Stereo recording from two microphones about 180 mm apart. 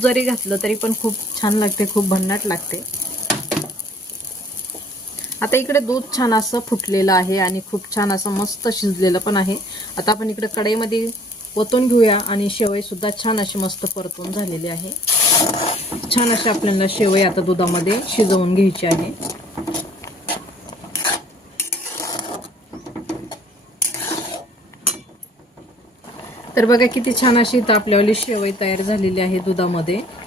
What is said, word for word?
जरी घातलं तरी पण खूप छान लागते, खूप भन्नाट लागते. आता इकडे दूध छान असं फुटलेलं आहे आणि खूप छान असं मस्त शिजलेलं पण आहे. आता आपण इकडे कढईमध्ये ओतून घेऊया आणि शेवई सुद्धा छान अशी मस्त परतून झालेली आहे. छान अशी आपल्याला शेवई आता दुधामध्ये शिजवून घ्यायची आहे. तर बघा किती छान अशी आपल्यावाली शेवई तयार झालेली आहे दुधामध्ये.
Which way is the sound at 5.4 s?
15° left (ahead or behind).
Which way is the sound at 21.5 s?
20° left (ahead or behind).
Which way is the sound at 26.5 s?
15° left (ahead or behind).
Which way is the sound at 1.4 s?
25° left (ahead or behind).